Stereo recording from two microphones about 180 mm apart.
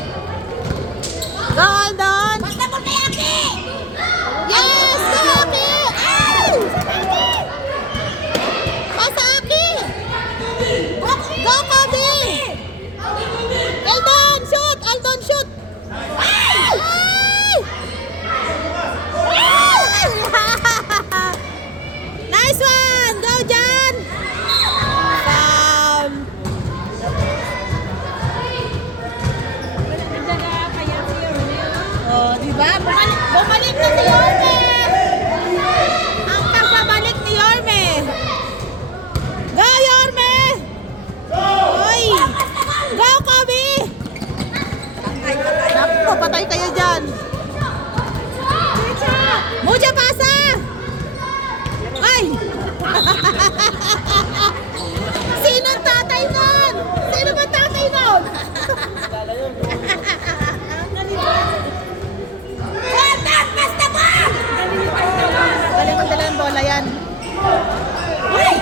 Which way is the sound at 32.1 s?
55° right (ahead or behind).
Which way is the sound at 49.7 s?
45° right (ahead or behind).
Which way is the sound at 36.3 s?
70° right (ahead or behind).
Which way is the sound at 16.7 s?
25° left (ahead or behind).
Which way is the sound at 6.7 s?
20° right (ahead or behind).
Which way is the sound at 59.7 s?
50° right (ahead or behind).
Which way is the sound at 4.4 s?
25° left (ahead or behind).